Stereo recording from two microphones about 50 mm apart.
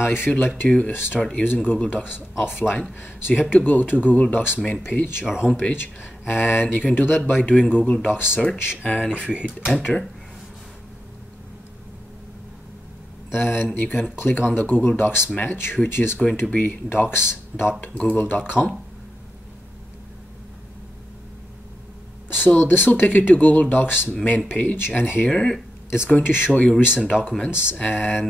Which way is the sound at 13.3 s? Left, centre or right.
Left.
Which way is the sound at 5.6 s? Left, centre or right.
Left.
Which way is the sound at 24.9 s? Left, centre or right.
Left.